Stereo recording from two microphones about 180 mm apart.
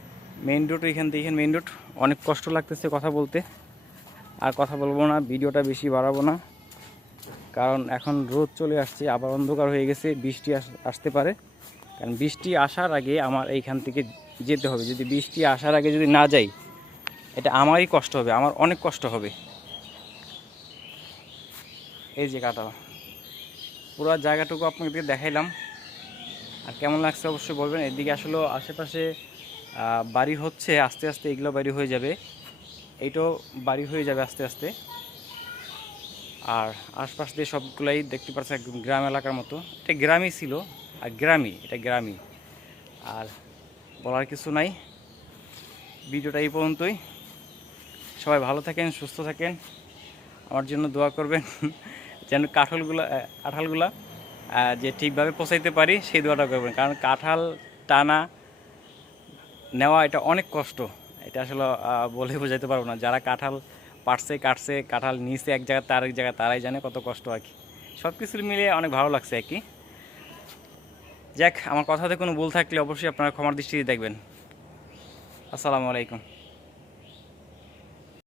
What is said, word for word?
Main road এখান থেকে এখানে মেইন রোড, অনেক কষ্ট লাগতেছে কথা বলতে। আর কথা বলবো না, ভিডিওটা বেশি বাড়াবো না, কারণ এখন রোদ চলে আসছে, আবার অন্ধকার হয়ে গেছে, বৃষ্টি আসতে পারে। কারণ বৃষ্টি আসার আগে আমার এইখান থেকে যেতে হবে। যদি বৃষ্টি আসার আগে যদি না যাই, এটা আমারই কষ্ট হবে, আমার অনেক কষ্ট হবে। এই যে কাটা পুরো জায়গাটুকু আপনাদেরকে দেখাইলাম, আর কেমন লাগছে অবশ্যই বলবেন। এদিকে আসলে আশেপাশে বাড়ি হচ্ছে, আস্তে আস্তে এগুলো বাড়ি হয়ে যাবে, এইটাও বাড়ি হয়ে যাবে আস্তে আস্তে। আর আশপাশ দিয়ে সবগুলাই দেখতে পাচ্ছেন একদম গ্রাম এলাকার মতো। এটা গ্রামই ছিল, আর গ্রামই, এটা গ্রামই, আর বলার কিছু নাই। ভিডিওটা এই পর্যন্তই। সবাই ভালো থাকেন, সুস্থ থাকেন, আমার জন্য দোয়া করবেন যেন কাঁঠালগুলা কাঁঠালগুলা যে ঠিকভাবে পৌঁছাইতে পারি সেই দোয়াটা করবেন। কারণ কাঁঠাল টানা নেওয়া এটা অনেক কষ্ট, এটা আসলে বলে বোঝাইতে পারবো না। যারা কাঁঠাল পাটছে, কাটছে, কাঁঠাল নিচে এক জায়গায় তার এক জায়গায়, তারাই জানে কত কষ্ট আর কি। সব কিছু মিলিয়ে অনেক ভালো লাগছে আর কি। যাক, আমার কথাতে কোনো ভুল থাকলে অবশ্যই আপনারা ক্ষমার দৃষ্টিতে দেখবেন। আসসালামু আলাইকুম।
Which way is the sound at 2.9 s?
5° left (ahead or behind).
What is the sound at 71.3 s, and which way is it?
Speech, centre (ahead or behind).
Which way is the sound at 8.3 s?
15° left (ahead or behind).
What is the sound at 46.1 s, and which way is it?
Speech, 15° left (ahead or behind).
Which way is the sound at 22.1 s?
20° left (ahead or behind).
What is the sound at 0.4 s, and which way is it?
Speech, 15° left (ahead or behind).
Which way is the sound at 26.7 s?
10° left (ahead or behind).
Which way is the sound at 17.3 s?
15° right (ahead or behind).